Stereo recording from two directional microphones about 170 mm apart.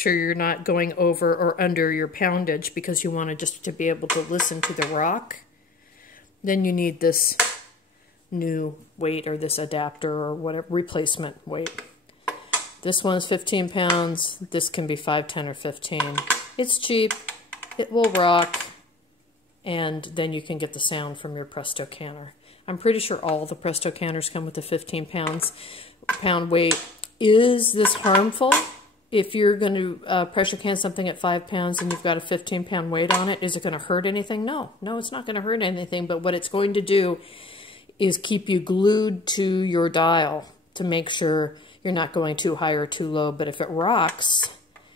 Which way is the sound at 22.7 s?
35° left (ahead or behind).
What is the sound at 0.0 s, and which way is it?
Speech, 60° left (ahead or behind).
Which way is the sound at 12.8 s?
30° left (ahead or behind).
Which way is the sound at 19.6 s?
30° left (ahead or behind).